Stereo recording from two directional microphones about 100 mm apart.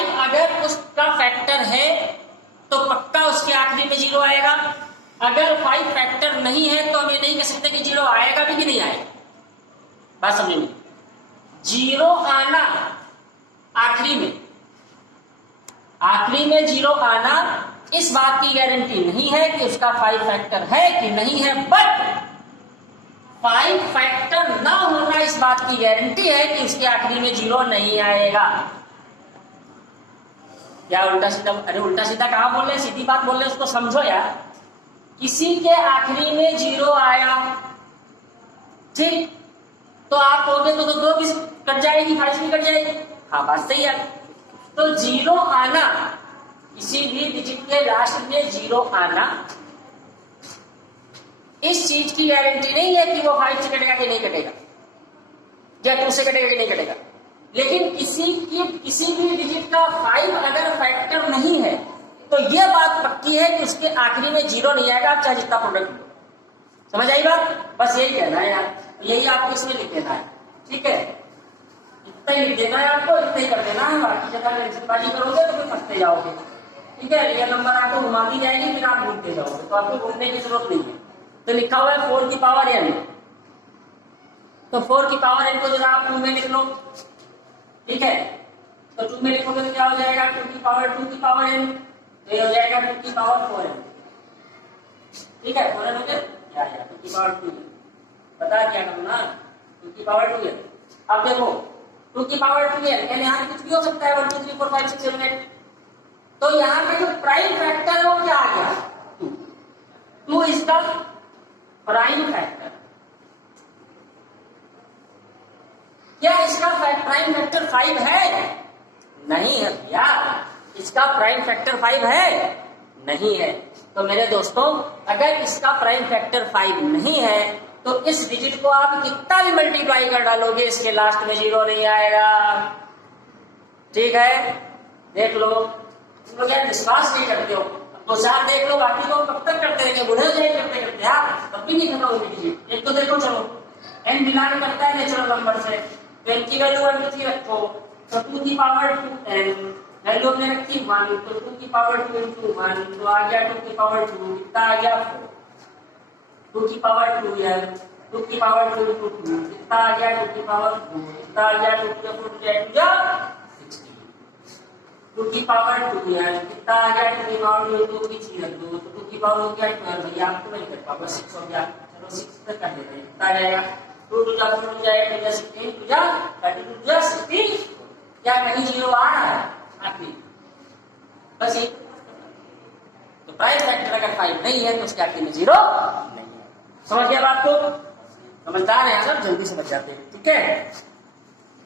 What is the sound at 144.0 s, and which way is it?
A man's voice, 25° right (ahead or behind).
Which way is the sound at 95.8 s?
30° right (ahead or behind).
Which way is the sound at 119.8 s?
25° right (ahead or behind).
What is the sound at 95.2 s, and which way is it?
A woman's voice, 30° right (ahead or behind).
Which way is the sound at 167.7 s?
30° right (ahead or behind).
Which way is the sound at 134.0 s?
20° right (ahead or behind).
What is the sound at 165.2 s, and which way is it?
A man's voice, 30° right (ahead or behind).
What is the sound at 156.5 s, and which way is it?
A man's voice, 30° right (ahead or behind).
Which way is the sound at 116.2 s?
30° right (ahead or behind).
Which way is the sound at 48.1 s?
25° right (ahead or behind).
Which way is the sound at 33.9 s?
20° right (ahead or behind).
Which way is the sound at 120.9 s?
25° right (ahead or behind).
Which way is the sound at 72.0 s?
25° right (ahead or behind).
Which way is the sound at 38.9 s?
30° right (ahead or behind).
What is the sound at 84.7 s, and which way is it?
A woman's voice, 30° right (ahead or behind).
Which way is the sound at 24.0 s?
20° right (ahead or behind).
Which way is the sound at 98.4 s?
30° right (ahead or behind).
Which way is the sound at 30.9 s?
30° right (ahead or behind).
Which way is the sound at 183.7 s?
30° right (ahead or behind).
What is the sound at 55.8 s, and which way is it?
A woman's voice, 35° right (ahead or behind).